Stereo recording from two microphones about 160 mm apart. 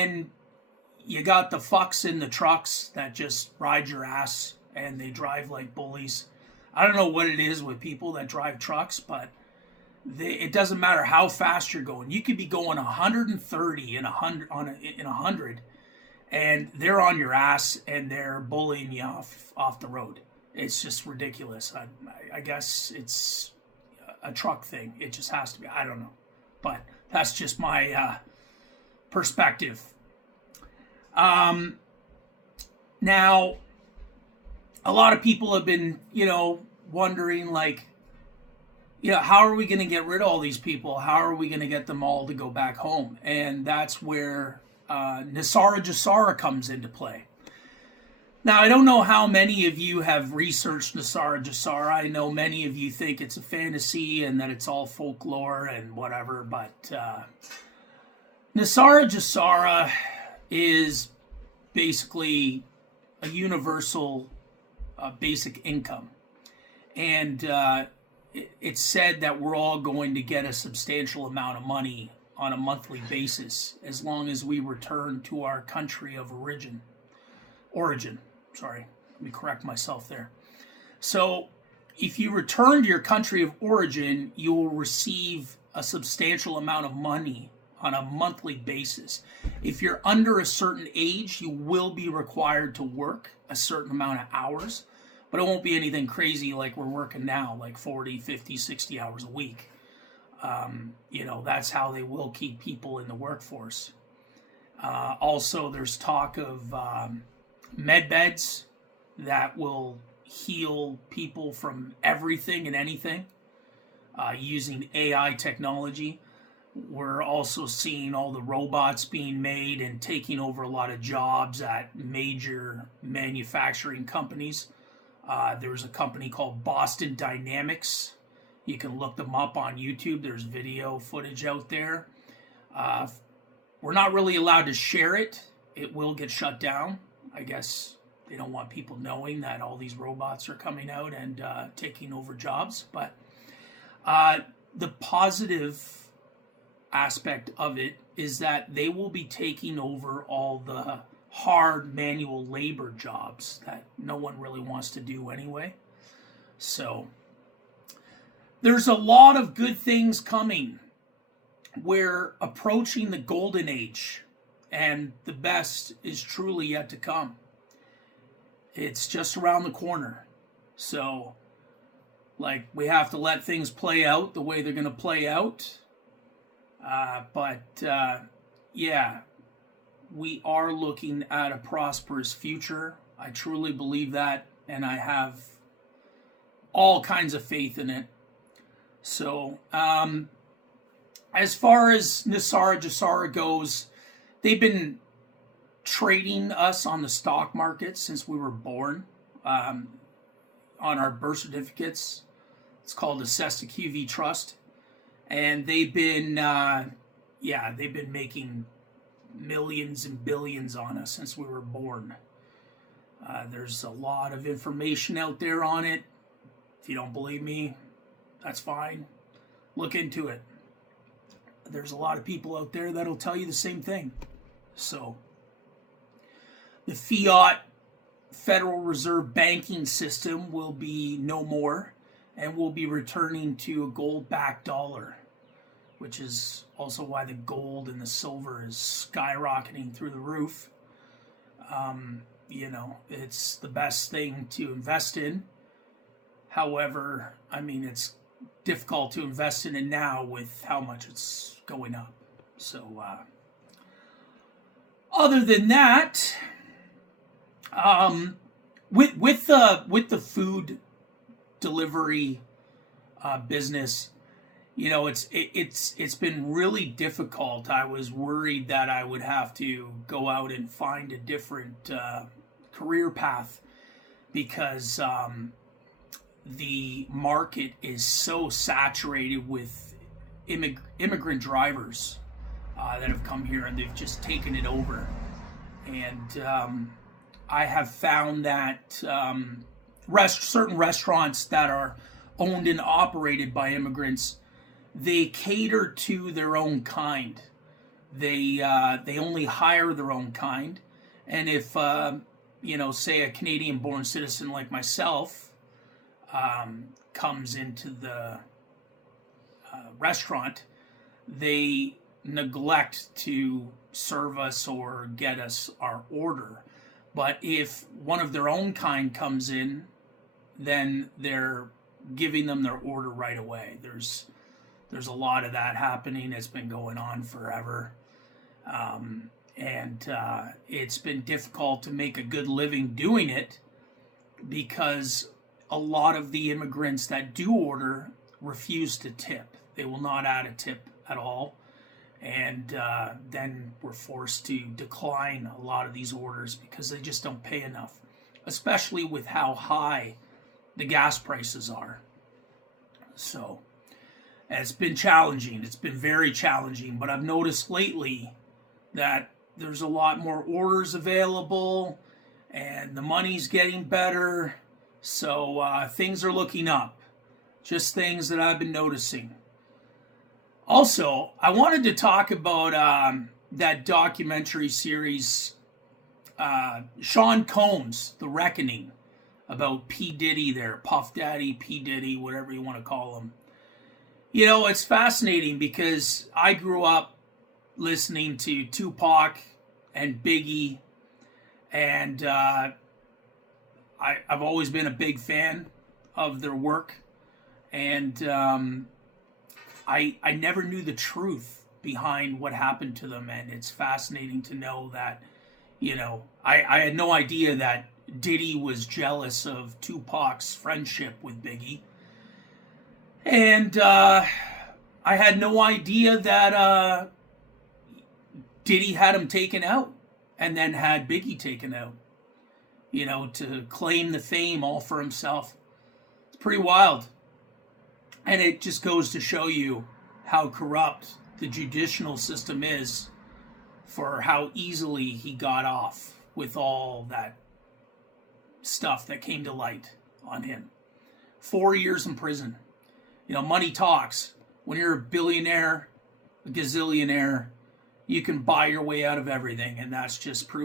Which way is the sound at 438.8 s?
20° right (ahead or behind).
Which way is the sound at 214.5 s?
20° right (ahead or behind).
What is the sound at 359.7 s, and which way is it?
Speech, 20° right (ahead or behind).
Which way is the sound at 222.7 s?
20° right (ahead or behind).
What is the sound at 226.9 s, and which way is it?
Speech, 20° right (ahead or behind).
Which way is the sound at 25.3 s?
20° right (ahead or behind).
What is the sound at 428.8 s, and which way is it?
Speech, 20° right (ahead or behind).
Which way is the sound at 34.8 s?
20° right (ahead or behind).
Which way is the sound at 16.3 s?
20° right (ahead or behind).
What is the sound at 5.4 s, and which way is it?
Speech, 20° right (ahead or behind).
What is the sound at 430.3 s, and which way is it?
Speech, 20° right (ahead or behind).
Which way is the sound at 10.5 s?
20° right (ahead or behind).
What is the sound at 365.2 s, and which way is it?
Speech, 25° right (ahead or behind).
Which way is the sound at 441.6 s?
20° right (ahead or behind).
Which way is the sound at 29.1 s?
20° right (ahead or behind).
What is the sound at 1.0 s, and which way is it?
Speech, 20° right (ahead or behind).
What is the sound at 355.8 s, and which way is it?
Speech, 20° right (ahead or behind).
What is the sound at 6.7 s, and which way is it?
Speech, 20° right (ahead or behind).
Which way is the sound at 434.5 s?
20° right (ahead or behind).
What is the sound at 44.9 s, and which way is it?
Speech, 20° right (ahead or behind).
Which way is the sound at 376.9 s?
20° right (ahead or behind).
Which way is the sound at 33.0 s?
20° right (ahead or behind).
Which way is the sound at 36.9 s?
20° right (ahead or behind).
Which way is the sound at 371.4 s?
20° right (ahead or behind).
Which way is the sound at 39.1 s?
20° right (ahead or behind).